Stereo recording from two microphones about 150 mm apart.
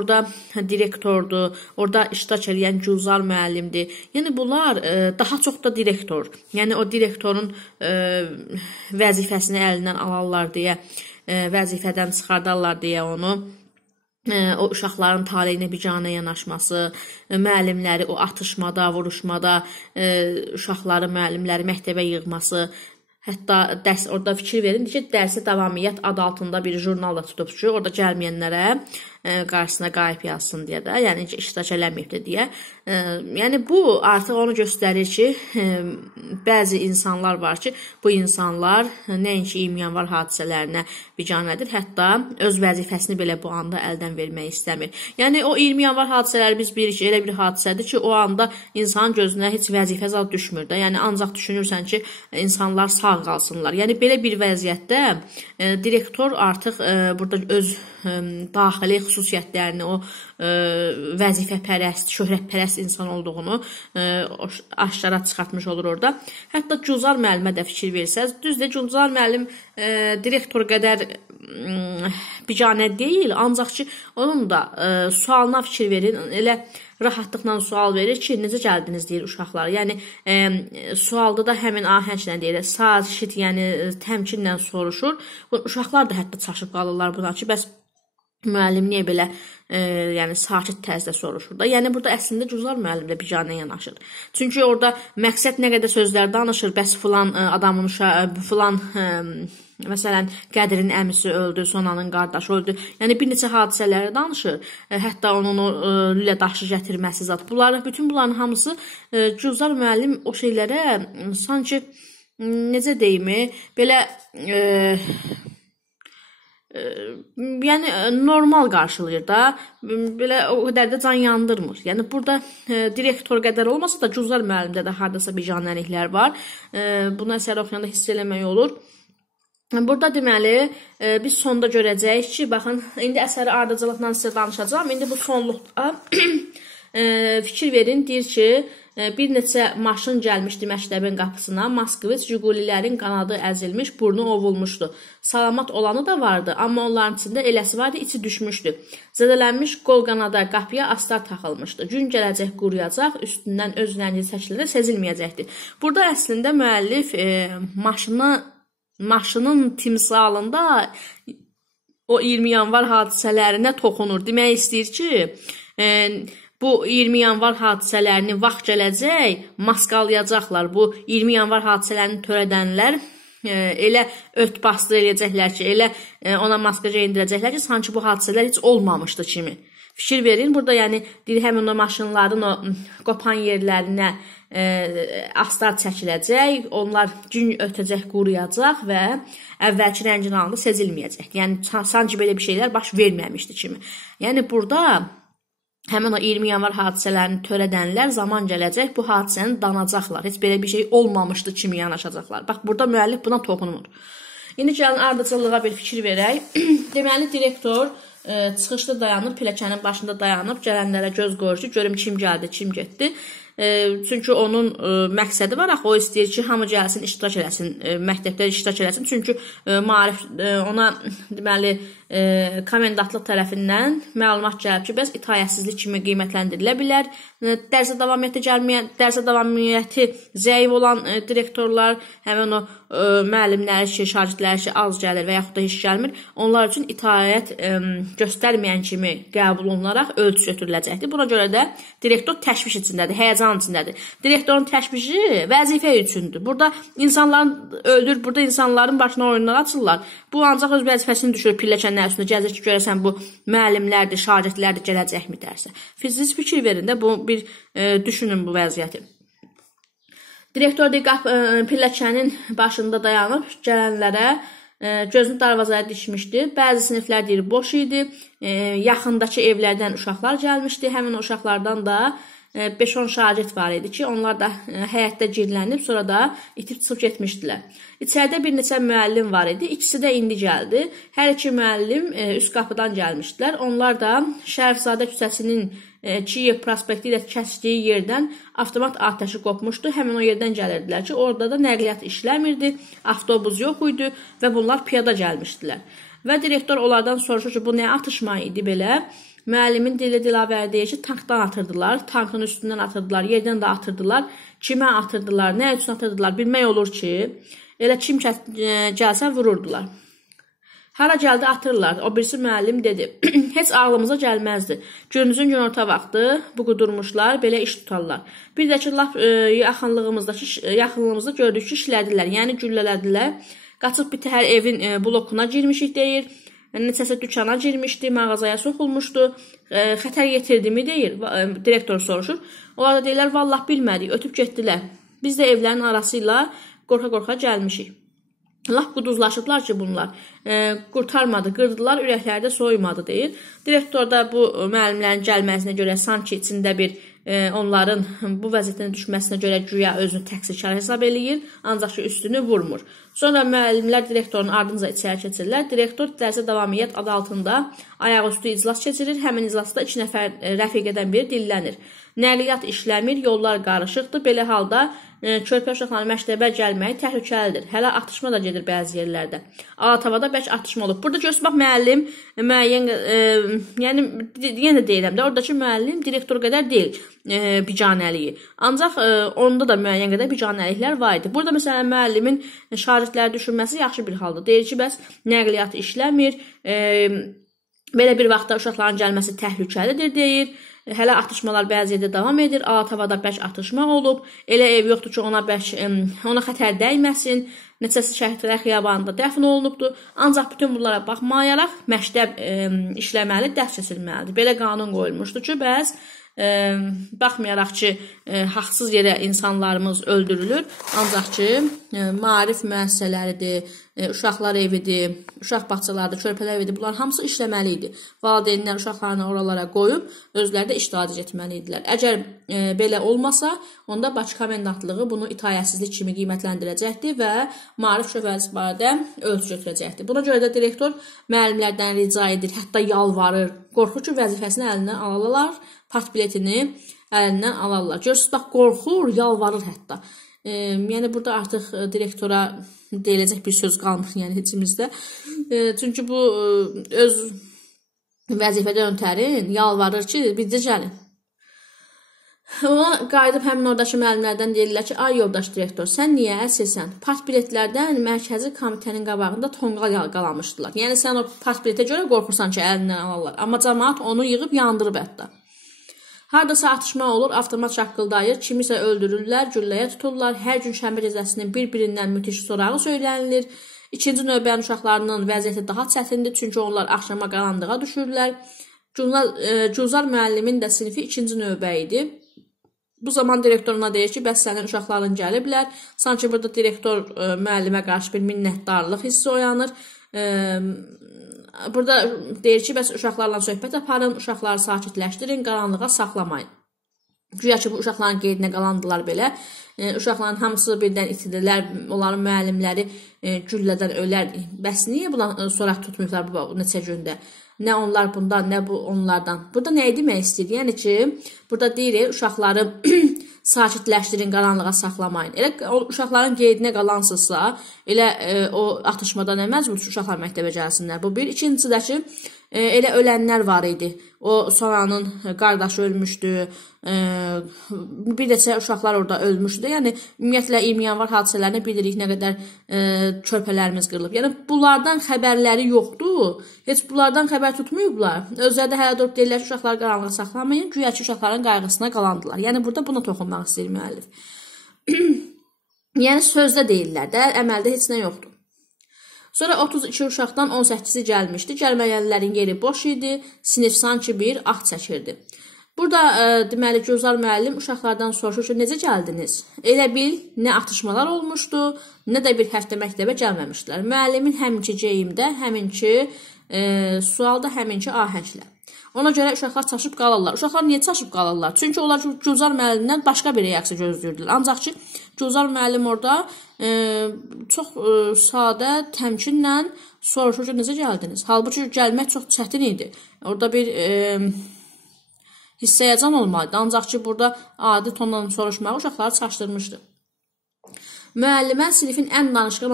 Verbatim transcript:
orada direktordur, orada iştirak edən Gülzar müəllimdir. Yəni bunlar e, daha çox da direktor, yəni o direktorun e, vəzifəsini əlindən alarlar deyə, e, vəzifədən çıxardarlar deyə onu, e, o uşaqların taleyinə biganə yanaşması, e, müəllimləri o atışmada, vuruşmada, e, uşaqları, müəllimləri məktəbə yığması, hətta dərs, orada fikir verin ki, dərsi davamiyyət adı altında bir jurnal da tutub ki, orada gəlməyənlərə e, qarşısına qayıb yazsın deyə də, yəni ki, iştirak eləməyibdir deyə. E, yəni bu artıq onu göstərir ki, e, bəzi insanlar var ki, bu insanlar nəinki imyanvar hadisələrinə biganədir, hətta öz vəzifəsini belə bu anda əldən vermək istəmir. Yəni o imyanvar hadisələri biz bilirik ki, elə bir hadisədir ki, o anda insanın gözünə heç vəzifə zad düşmür də, yəni ancaq düşünürsən ki, insanlar sağ qalsınlar. Yəni belə bir vəziyyətdə e, direktor artıq e, burada öz e, daxili xüsusiyyətlərini, o e, vəzifəpərəst, şöhrətpərəst insan olduğunu e, aşkara çıxartmış olur orada. Hətta Gülzar müəllimə də fikir versəz, düzdür, Gülzar müəllim e, direktor qədər e, biganə deyil, ancaq ki, onun da e, sualına fikir verin, elə rahatlıqla sual verir ki, necə gəldiniz deyir uşaqlar. Yəni, e, sualda da həmin ahənglə deyir, sakit, yəni təmkinlə soruşur. Uşaqlar da hətta çaşıb qalırlar buna ki, bəs müəllim niyə belə e, yəni sakit tərzdə soruşur da. Yəni burada əslində Gülzar müəllim də biganə yanaşır. Çünki orada məqsəd nə qədər sözlər danışır, bəs filan adamın filan e, məsələn, Qədirin əmisi öldü, Sonanın qardaşı öldü. Yəni bir neçə hadisələri danışır. E, hətta onun o e, lülə daşı gətirməsi zat. Bunları, bütün bunların hamısı e, Gülzar müəllim o şeylərə e, sanki necə deyim, belə e, e, yəni normal qarşılayır da, belə o qədər də can yandırmır. Yəni burada e, direktor qədər olmasa da Gülzar müəllimdə də hardasa biganəliklər var. E, bunu əsər oxuyanda hiss eləmək olur. Burada deməli, e, biz sonda görəcəyik ki, baxın, indi əsəri ardıcılıqla sizə danışacağım. İndi bu sonluqda e, fikir verin, deyir ki, e, bir neçə maşın gəlmişdi məktəbin qapısına, Moskviç, Yuqulilərin qanadı əzilmiş, burnu ovulmuşdu. Salamat olanı da vardı, amma onların içində eləsi vardı, içi düşmüşdü. Zədələnmiş qol qanada qapıya astar taxılmışdı. Gün gələcək quruyacaq, üstündən öz rəngi şəkildə sezilməyəcəkdir. Burada əslində müəllif e, maşını maşının timsalında o iyirmi yanvar hadisələrinə toxunur. Demək istəyir ki, e, bu iyirmi yanvar hadisələrini vaxt gələcək, maskalayacaqlar. Bu iyirmi yanvar hadisələrini törədənlər e, elə öt bastır eləyəcəklər ki, elə e, ona maska geyindirəcəklər ki, sanki bu hadisələr heç olmamışdı kimi. Fikir verin, burada yəni deyir, həmin o maşınların o qopan yerlərinə e, astar çəkiləcək, onlar gün ötəcək, quruyacaq və əvvəlki rəngin halında sezilməyəcək. Yəni, sanki belə bir şeylər baş verməmişdi kimi. Yəni, burada həmin o iyirmi yanvar hadisələrini törədənlər zaman gələcək, bu hadisəni danacaqlar. Heç belə bir şey olmamışdı kimi yanaşacaqlar. Bax, burada müəllif buna toxunmur. İndi gəlin, ardıcıllığa bir fikir verək. Deməli, direktor e, çıxışda dayanır, pilləkənin başında dayanıb, gələnlərə göz qoyur ki, görüm kim gəldi, kim getdi. E, çünki onun e, məqsədi var, axı o istəyir ki, hamı gəlsin, iştirak eləsin, e, məktəbdə iştirak eləsin. Çünki e, Maarif e, ona deməli e, komendantlıq tərəfindən məlumat gəlib ki, bəs itaətsizlik kimi qiymətləndirilə bilər. E, dərsə davamiyyəti gəlməyən, dərsə davamiyyəti zəif olan e, direktorlar, həmin o e, müəllimləri ki, şagirdləri ki, az gəlir və yaxud da heç gəlmir, onlar üçün itaət e, göstərməyən kimi qəbul olunaraq ölçü götürüləcəkdir. Buna görə də direktor təşviş içindədir, həyəcan içindədir. Direktorun təşvişi vəzifə üçündür. Burada insanların öldür, burada insanların başına oyunlar açırlar. Bu ancaq öz vəzifəsini düşürür pilləkənlər üstündə. Gəzir ki, görəsən bu müəllimlərdir, şagirdlərdir, gələcəkmi dərsə. Siz fikir verin də, bu bir e, düşünün bu vəziyyəti. Direktor deyir, e, pilləkənin başında dayanıb gələnlərə gözünü darvazaya dişmişdi. Bəzi siniflər deyir, boş idi. E, yaxındakı evlərdən uşaqlar gəlmişdi. Həmin o uşaqlardan da beş on şagird var idi ki, onlar da həyətdə girlənib, sonra da itib çıxıb getmişdilər. İçəridə bir neçə müəllim var idi. İkisi də indi gəldi. Hər iki müəllim üst qapıdan gəlmişdilər. Onlar da Şərifzadə küçəsinin Çiyev prospekti ilə kəsdiyi yerdən avtomat atəşi qopmuşdu. Həmin o yerdən gəlirdilər ki, orada da nəqliyyat işləmirdi, avtobus yox idi və bunlar piyada gəlmişdilər. Və direktor onlardan soruşur ki, bu nə atışma idi belə? Müəllimin dili dilavəri deyir ki, tankdan atırdılar, tankın üstündən atırdılar, yerdən də atırdılar. Kimə atırdılar, nə üçün atırdılar bilmək olur ki, elə kim gəlsə vururdular. Hara gəldi atırlar. O birisi müəllim dedi. Heç ağlımıza gəlməzdi. Gündüzün günorta vaxtı bu qudurmuşlar, belə iş tutarlar. Bir də ki, laf e, yaxınlığımızdakı, yaxınlığımızda gördük ki, işlədilər. Yəni güllələdilər. Qaçıb bir təhər evin e, blokuna girmişik deyir. Neçəsə dükana girmişdi, mağazaya soxulmuşdu. E, xətər yetirdimi deyir. E, direktor soruşur. Onlar da deyirlər, vallah bilmədik, ötüb getdilər. Biz də evlərin arasıyla qorxa-qorxa gəlmişik. Laf quduzlaşıblar ki, bunlar e, qurtarmadı, qırdılar, ürəkləri də soymadı deyir. Direktor da bu müəllimlərin gəlməsinə görə sanki içində bir e, onların bu vəziyyətinə düşməsinə görə güya özünü təqsirkar hesab eləyir, ancaq ki, üstünü vurmur. Sonra müəllimlər direktorun ardınca içəri keçirlər. Direktor dərsə davamiyyət adı altında ayaqüstü iclas keçirir. Həmin iclasda iki nəfər e, rəfiqədən biri dillənir. Nəqliyyat işləmir, yollar qarışıqdır. Belə halda e, körpə uşaqları məktəbə gəlməyi təhlükəlidir. Hələ atışma da gedir bəzi yerlərdə. Alatavada bəlkə atışma olub. Burada görsün, bax, müəllim müəyyən, e, yəni, yenə deyirəm də, oradakı müəllim direktor qədər deyil e, bicanəliyi. Ancaq e, onda da müəyyən qədər bicanəliklər var idi. Burada məsələn müəllimin şagirdləri düşünməsi yaxşı bir haldır. Deyir ki, bəs nəqliyyat işləmir, e, belə bir vaxtda uşaqların gəlməsi təhlükəlidir deyir. Hələ atışmalar bəzi yerdə davam edir. Alatavada bəlkə atışma olub. Elə ev yoxdur ki, ona bəlkə ona xətər dəyməsin. Neçəsi şəhidlər xiyabanında dəfn olunubdur. Ancaq bütün bunlara baxmayaraq məktəb e, işləməli, dərs keçirilməlidir. Belə qanun qoyulmuşdur ki, bəs e, baxmayaraq ki, e, haqsız yerə insanlarımız öldürülür. Ancaq ki, e, maarif müəssisələridir, e, uşaqlar evidir, uşaq bağçalarıdır, körpələr evidir. Bunlar hamısı işləməli idi. Valideynlər uşaqlarını oralara qoyub, özləri də iştirak etməli idilər. Əgər e, belə olmasa, onda Bakı komendantlığı bunu itayətsizlik kimi qiymətləndirəcəkdir və maarif şöbhəsi barədə ölçü götürəcəkdir. Buna görə də direktor müəllimlərdən rica edir, hətta yalvarır, qorxur ki, vəzifəsini əlindən alarlar, part biletini əlindən alarlar. Görürsünüz, bax, qorxur, yalvarır hətta. E, yəni, burada artıq direktora deyiləcək bir söz qalmır, yəni içimizdə. E, çünki bu öz vəzifədə öntərin yalvarır ki, bizdə gəlin. Ona qayıdıb həmin oradakı müəllimlərdən deyirlər ki, ay yoldaş direktor, sən niyə əsirsən? Part biletlərdən mərkəzi komitənin qabağında tonqal qalamışdılar. Yəni, sən o part biletə görə qorxursan ki, əlindən alarlar. Amma cəmaat onu yığıb yandırıb hətta. Haradasa atışma olur, avtomat şaqqıldayır, kimisə öldürürlər, gülləyə tuturlar. Hər gün şənbə gecəsinin bir-birindən müthiş sorağı söylənilir. İkinci növbənin uşaqlarının vəziyyəti daha çətindir, çünki onlar axşama qaranlığa düşürlər. Gülzar müəllimin də sinifi ikinci növbə idi. Bu zaman direktoruna deyir ki, bəs sənin uşaqların gəliblər. Sanki burada direktor e, müəllimə qarşı bir minnətdarlıq hissi oyanır. E, burada deyir ki, bəs uşaqlarla söhbət aparın, uşaqları sakitləşdirin, qaranlığa saxlamayın. Güya ki, bu uşaqların qeydinə qalandılar belə. E, uşaqların hamısı birdən itirdilər, onların müəllimləri e, güllədən ölər. Bəs niyə buna soraq tutmayıblar bu neçə gündə? Nə onlar bundan, nə bu onlardan. Burada nə demək istəyir? Yəni ki, burada deyir, uşaqları sakitləşdirin, qaranlığa saxlamayın. Elə o uşaqların qeydinə qalansızsa, elə e, o atışmada nə məcbur uşaqlar məktəbə gəlsinlər. Bu bir. İkincisi də ki, e, elə ölənlər var idi. O Sonanın qardaşı ölmüşdü. E, bir neçə uşaqlar orada ölmüşdü. Yəni, ümumiyyətlə, İmyanvar hadisələrini bilirik, nə qədər e, körpələrimiz qırılıb. Yəni, bunlardan xəbərləri yoxdur. Heç bunlardan xəbər tutmayıblar. Özləri də hələ durub deyirlər ki, uşaqları qaranlığa saxlamayın. Güya ki, uşaqların qayğısına qalandılar. Yəni, burada buna toxunmaq istəyir müəllif. Yəni, sözdə deyirlər də, əməldə heç nə yoxdur. Sonra otuz iki uşaqdan on səkkizi gəlmişdi. Gəlməyənlərin yeri boş idi. Sinif sanki bir ah çəkirdi. Burada e, deməli Gülzar müəllim uşaqlardan soruşur ki, necə gəldiniz? Elə bil, nə atışmalar olmuşdu, nə də bir həftə məktəbə gəlməmişdilər. Müəllimin həminki geyimdə, həminki e, sualda, həminki ahənglə. Ona görə uşaqlar çaşıb qalırlar. Uşaqlar niyə çaşıb qalırlar? Çünki onlar Gülzar müəllimdən başqa bir reaksiya gözləyirdilər. Ancaq ki, Gülzar müəllim orada e, çox e, sadə, təmkinlə soruşur ki, necə gəldiniz? Halbuki gəlmək çox çətin idi. Orada bir e, hissəyəcan olmalıydı. Ancaq ki, burada adi tonla soruşmağı uşaqları çaşdırmışdı. Müəllimə sinifin ən danışqan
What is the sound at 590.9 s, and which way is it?
Speech, 30° right (ahead or behind).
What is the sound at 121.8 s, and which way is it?
A woman's voice, 45° right (ahead or behind).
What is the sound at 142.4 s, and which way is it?
A woman's voice, 45° right (ahead or behind).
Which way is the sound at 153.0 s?
50° right (ahead or behind).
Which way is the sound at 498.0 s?
30° right (ahead or behind).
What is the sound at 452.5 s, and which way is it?
A woman's voice, 35° right (ahead or behind).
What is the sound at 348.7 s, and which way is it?
Speech, 50° right (ahead or behind).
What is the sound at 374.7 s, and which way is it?
A woman's voice, 35° right (ahead or behind).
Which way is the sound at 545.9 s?
30° right (ahead or behind).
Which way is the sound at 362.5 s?
50° right (ahead or behind).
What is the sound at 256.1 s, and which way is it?
A woman's voice, 35° right (ahead or behind).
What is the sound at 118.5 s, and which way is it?
A woman's voice, 40° right (ahead or behind).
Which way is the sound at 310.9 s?
50° right (ahead or behind).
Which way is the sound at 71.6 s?
55° right (ahead or behind).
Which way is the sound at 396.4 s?
30° right (ahead or behind).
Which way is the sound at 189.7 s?
55° right (ahead or behind).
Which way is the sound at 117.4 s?
55° right (ahead or behind).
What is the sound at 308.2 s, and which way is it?
A woman's voice, 50° right (ahead or behind).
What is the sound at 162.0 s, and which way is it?
A woman's voice, 40° right (ahead or behind).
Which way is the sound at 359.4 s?
55° right (ahead or behind).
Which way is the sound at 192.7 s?
60° right (ahead or behind).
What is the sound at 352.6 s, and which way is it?
Speech, 30° right (ahead or behind).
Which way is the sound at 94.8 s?
50° right (ahead or behind).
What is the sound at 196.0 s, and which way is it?
Speech, 45° right (ahead or behind).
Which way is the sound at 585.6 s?
35° right (ahead or behind).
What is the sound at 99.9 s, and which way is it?
Speech, 30° right (ahead or behind).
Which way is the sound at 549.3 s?
30° right (ahead or behind).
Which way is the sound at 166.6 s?
45° right (ahead or behind).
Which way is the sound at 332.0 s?
50° right (ahead or behind).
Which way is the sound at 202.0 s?
35° right (ahead or behind).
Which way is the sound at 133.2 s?
40° right (ahead or behind).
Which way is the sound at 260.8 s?
50° right (ahead or behind).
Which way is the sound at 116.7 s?
45° right (ahead or behind).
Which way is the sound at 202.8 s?
50° right (ahead or behind).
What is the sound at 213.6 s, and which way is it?
Speech, 50° right (ahead or behind).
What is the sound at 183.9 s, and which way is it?
Speech, 50° right (ahead or behind).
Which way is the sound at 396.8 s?
45° right (ahead or behind).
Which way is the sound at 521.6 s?
30° right (ahead or behind).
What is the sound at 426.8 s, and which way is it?
Speech, 30° right (ahead or behind).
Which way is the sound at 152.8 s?
35° right (ahead or behind).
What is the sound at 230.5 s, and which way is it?
Speech, 45° right (ahead or behind).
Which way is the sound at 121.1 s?
55° right (ahead or behind).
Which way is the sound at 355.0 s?
55° right (ahead or behind).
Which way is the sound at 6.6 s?
55° right (ahead or behind).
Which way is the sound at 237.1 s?
55° right (ahead or behind).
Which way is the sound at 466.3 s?
35° right (ahead or behind).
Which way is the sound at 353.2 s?
50° right (ahead or behind).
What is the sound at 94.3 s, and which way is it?
Speech, 60° right (ahead or behind).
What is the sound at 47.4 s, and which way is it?
Speech, 50° right (ahead or behind).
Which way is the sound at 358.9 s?
40° right (ahead or behind).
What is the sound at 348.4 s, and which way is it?
A woman's voice, 35° right (ahead or behind).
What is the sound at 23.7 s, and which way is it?
A woman's voice, 45° right (ahead or behind).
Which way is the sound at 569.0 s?
30° right (ahead or behind).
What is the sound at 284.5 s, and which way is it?
A woman's voice, 50° right (ahead or behind).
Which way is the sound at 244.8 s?
50° right (ahead or behind).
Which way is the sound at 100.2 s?
50° right (ahead or behind).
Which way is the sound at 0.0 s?
55° right (ahead or behind).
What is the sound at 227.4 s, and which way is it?
Speech, 55° right (ahead or behind).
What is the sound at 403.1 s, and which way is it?
A woman's voice, 40° right (ahead or behind).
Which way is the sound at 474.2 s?
35° right (ahead or behind).